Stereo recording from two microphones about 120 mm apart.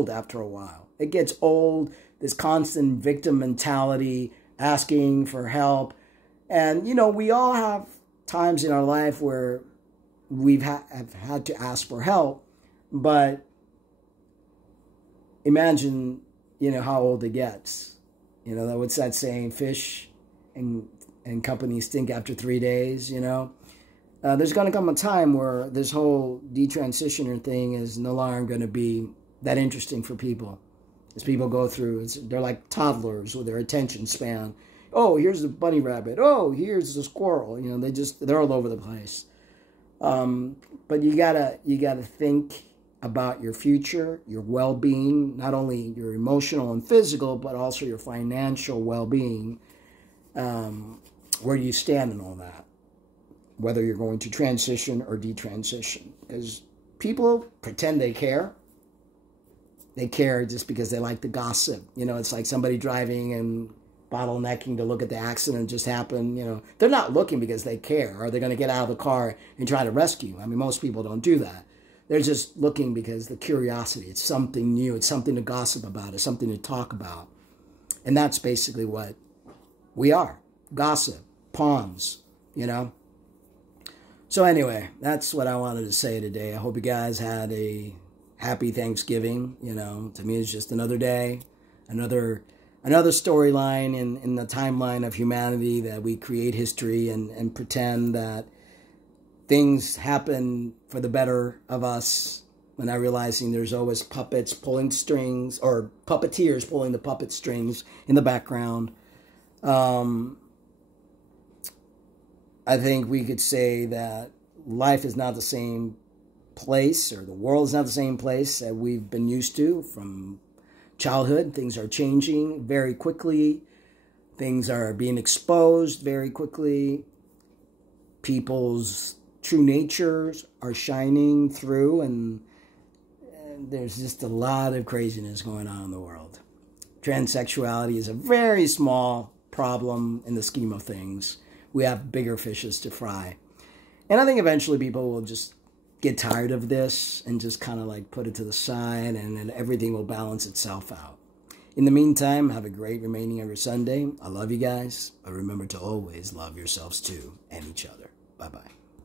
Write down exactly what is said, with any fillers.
after a while. It gets old, this constant victim mentality, asking for help. And, you know, we all have times in our life where we've ha have had to ask for help, but imagine, you know, how old it gets. You know, what's that saying? Fish and, and company stink after three days, you know? Uh, there's going to come a time where this whole detransitioner thing is no longer going to be that interesting for people. As people go through, it's, they're like toddlers with their attention span. Oh, here's the bunny rabbit. Oh, here's the squirrel. You know, they just, they're all over the place. Um, but you gotta, you gotta think about your future, your well-being, not only your emotional and physical, but also your financial well-being. Um, where do you stand in all that? Whether you're going to transition or detransition. Because people pretend they care. They care just because they like the gossip. You know, it's like somebody driving and bottlenecking to look at the accident that just happened. You know, they're not looking because they care. Or they're going to get out of the car and try to rescue. I mean, most people don't do that. They're just looking because the curiosity. It's something new. It's something to gossip about. It's something to talk about. And that's basically what we are. Gossip. Pawns. You know. So anyway, that's what I wanted to say today. I hope you guys had a happy Thanksgiving. You know, to me, it's just another day, another another storyline in, in the timeline of humanity that we create history and, and pretend that things happen for the better of us, when not realizing there's always puppets pulling strings, or puppeteers pulling the puppet strings in the background. Um, I think we could say that life is not the same place, or the world is not the same place that we've been used to from childhood. Things are changing very quickly. Things are being exposed very quickly. People's true natures are shining through, and, and there's just a lot of craziness going on in the world. Transsexuality is a very small problem in the scheme of things. We have bigger fishes to fry. And I think eventually people will just get tired of this and just kind of like put it to the side, and then everything will balance itself out. In the meantime, have a great remaining of your Sunday. I love you guys. But remember to always love yourselves too, and each other. Bye-bye.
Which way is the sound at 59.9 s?
25° right (ahead or behind).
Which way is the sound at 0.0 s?
20° right (ahead or behind).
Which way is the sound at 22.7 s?
20° right (ahead or behind).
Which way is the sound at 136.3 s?
20° right (ahead or behind).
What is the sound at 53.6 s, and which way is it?
Speech, 25° right (ahead or behind).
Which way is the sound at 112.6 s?
25° right (ahead or behind).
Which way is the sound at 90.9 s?
20° right (ahead or behind).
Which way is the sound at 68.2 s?
20° right (ahead or behind).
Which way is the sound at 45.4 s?
20° right (ahead or behind).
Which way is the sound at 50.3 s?
20° right (ahead or behind).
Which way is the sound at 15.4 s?
20° right (ahead or behind).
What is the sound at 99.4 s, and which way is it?
Speech, 30° right (ahead or behind).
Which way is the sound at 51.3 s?
20° right (ahead or behind).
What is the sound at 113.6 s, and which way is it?
Speech, 25° right (ahead or behind).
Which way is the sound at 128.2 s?
20° right (ahead or behind).